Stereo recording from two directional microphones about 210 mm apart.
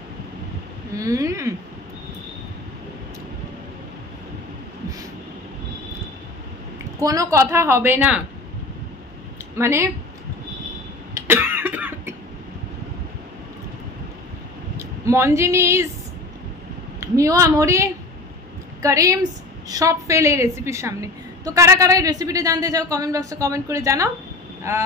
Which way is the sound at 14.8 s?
15° right (ahead or behind).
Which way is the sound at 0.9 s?
15° right (ahead or behind).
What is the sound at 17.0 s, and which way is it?
A woman's voice, 15° right (ahead or behind).